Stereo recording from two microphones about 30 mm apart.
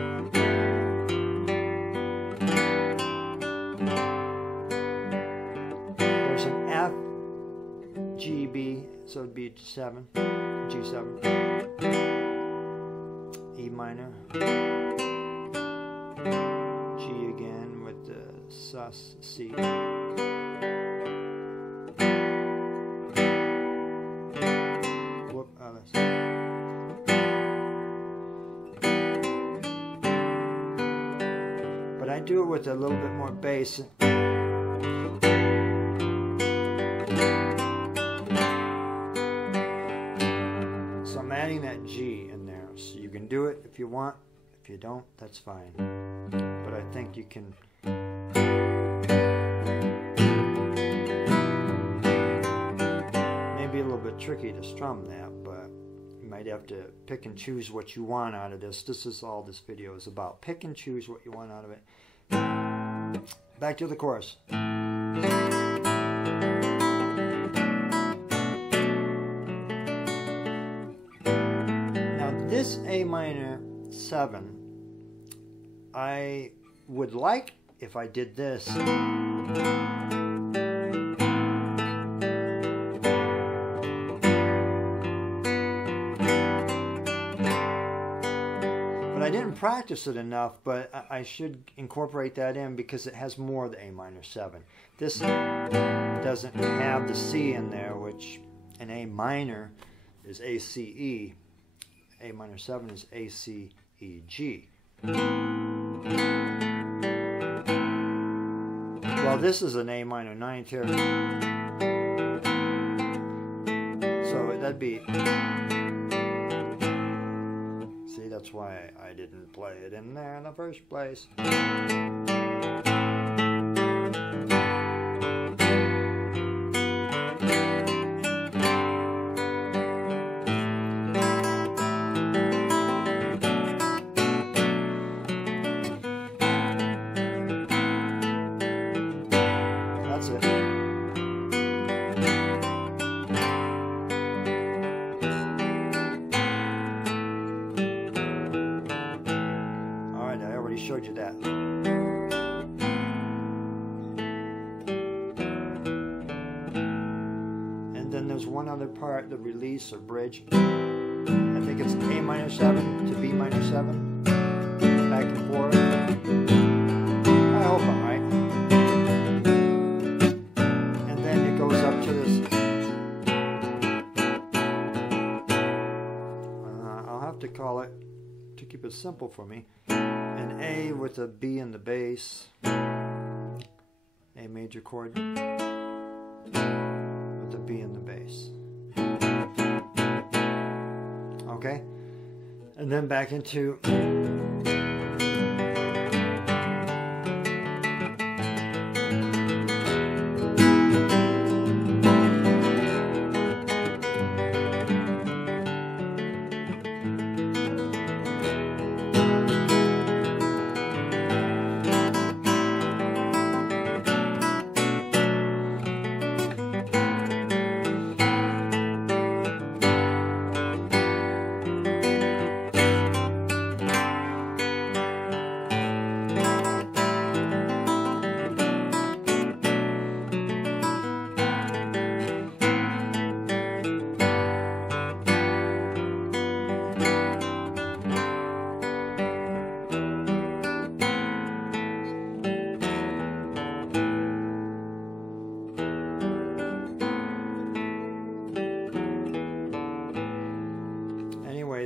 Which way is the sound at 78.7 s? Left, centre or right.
Centre.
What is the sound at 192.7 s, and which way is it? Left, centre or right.
Speech, left.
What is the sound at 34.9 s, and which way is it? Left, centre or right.
Music, centre.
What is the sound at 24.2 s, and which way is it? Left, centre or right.
Music, centre.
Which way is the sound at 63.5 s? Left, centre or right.
Left.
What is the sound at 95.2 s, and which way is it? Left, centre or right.
Music, centre.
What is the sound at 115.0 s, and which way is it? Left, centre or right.
Music, centre.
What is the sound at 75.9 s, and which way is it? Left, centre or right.
Speech, left.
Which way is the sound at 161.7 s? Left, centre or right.
Left.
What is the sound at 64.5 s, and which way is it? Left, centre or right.
Music, centre.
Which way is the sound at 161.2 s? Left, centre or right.
Centre.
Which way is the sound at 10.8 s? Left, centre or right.
Left.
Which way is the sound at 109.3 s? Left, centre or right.
Left.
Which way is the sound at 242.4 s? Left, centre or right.
Centre.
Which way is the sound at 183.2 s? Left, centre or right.
Centre.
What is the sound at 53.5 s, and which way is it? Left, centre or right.
Music, left.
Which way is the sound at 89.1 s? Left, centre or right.
Left.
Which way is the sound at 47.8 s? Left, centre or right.
Centre.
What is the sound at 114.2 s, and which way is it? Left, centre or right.
Music, left.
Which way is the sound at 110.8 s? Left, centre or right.
Centre.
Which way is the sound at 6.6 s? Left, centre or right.
Left.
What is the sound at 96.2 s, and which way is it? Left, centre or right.
Speech, left.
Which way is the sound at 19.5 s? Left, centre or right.
Centre.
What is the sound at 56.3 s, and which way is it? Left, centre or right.
Speech, left.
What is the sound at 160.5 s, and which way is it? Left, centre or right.
Guitar, centre.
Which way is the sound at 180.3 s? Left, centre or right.
Left.